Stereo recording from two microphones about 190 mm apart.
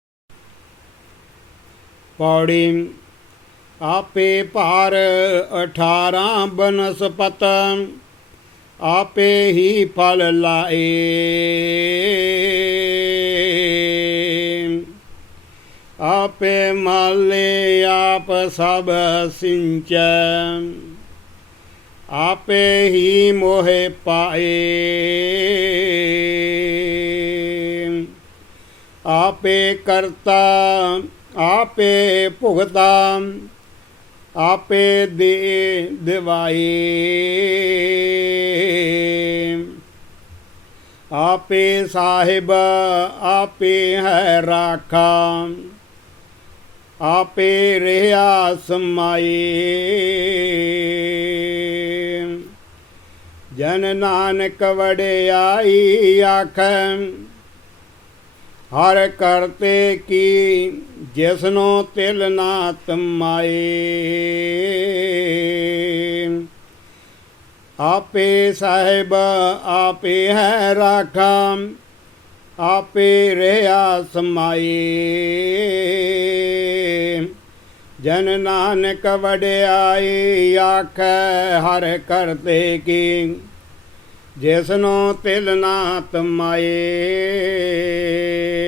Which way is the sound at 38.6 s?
5° left (ahead or behind).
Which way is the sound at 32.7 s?
5° left (ahead or behind).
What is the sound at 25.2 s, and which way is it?
Music, 30° right (ahead or behind).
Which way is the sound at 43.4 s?
5° left (ahead or behind).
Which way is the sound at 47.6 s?
10° left (ahead or behind).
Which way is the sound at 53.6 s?
10° left (ahead or behind).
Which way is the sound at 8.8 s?
25° right (ahead or behind).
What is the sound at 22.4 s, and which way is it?
Mantra, 30° right (ahead or behind).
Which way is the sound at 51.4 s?
5° left (ahead or behind).